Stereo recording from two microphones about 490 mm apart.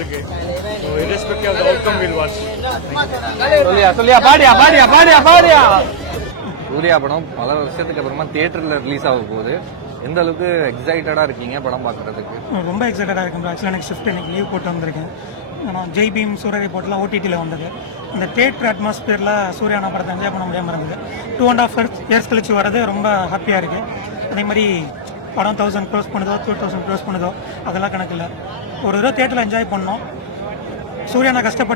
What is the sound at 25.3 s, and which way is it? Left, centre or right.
A man's voice, left.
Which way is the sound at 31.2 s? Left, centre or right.
Left.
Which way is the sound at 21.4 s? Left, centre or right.
Left.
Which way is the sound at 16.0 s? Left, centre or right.
Left.